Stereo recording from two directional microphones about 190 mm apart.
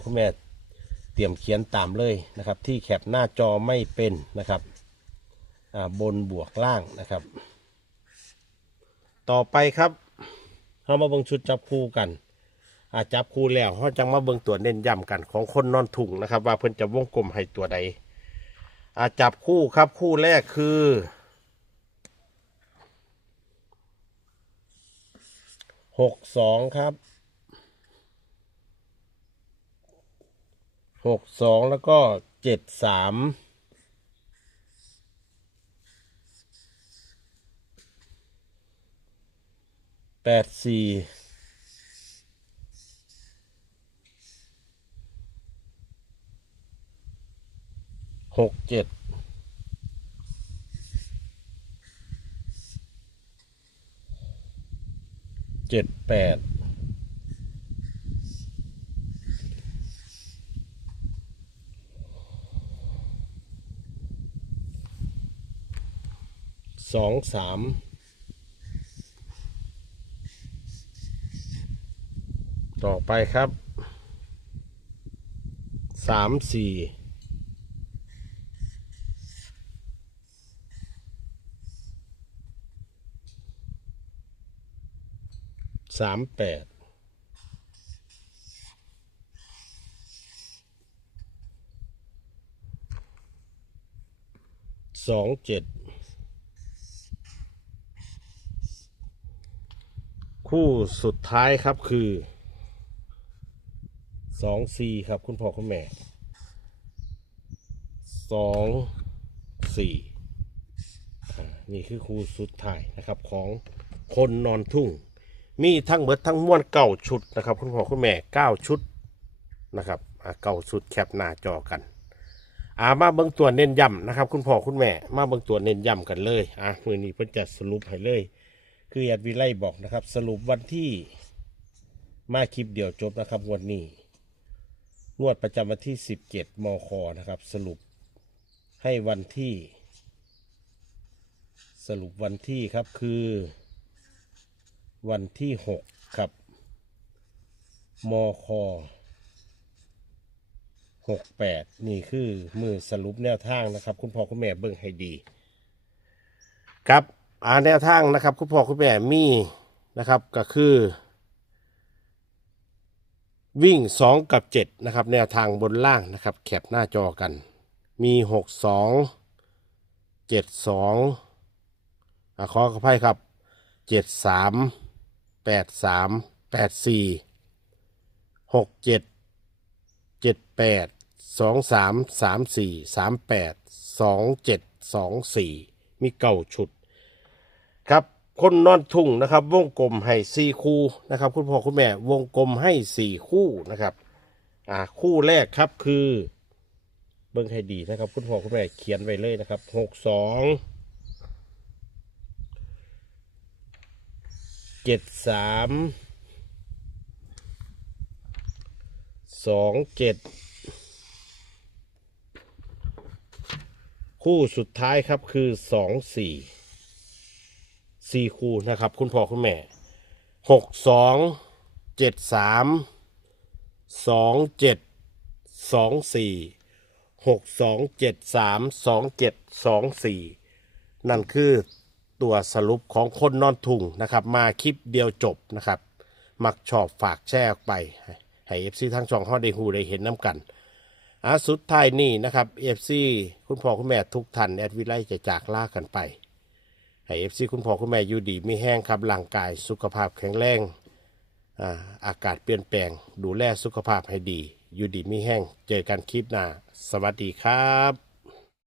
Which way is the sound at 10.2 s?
35° right (ahead or behind).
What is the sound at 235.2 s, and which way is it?
Speech, 25° right (ahead or behind).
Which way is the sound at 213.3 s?
25° left (ahead or behind).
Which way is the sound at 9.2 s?
25° right (ahead or behind).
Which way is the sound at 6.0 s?
35° right (ahead or behind).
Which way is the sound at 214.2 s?
45° right (ahead or behind).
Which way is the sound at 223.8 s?
30° right (ahead or behind).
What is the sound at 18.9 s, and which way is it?
Speech, 5° right (ahead or behind).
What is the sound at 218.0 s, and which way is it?
Speech, 45° right (ahead or behind).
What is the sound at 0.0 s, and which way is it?
Speech, 30° right (ahead or behind).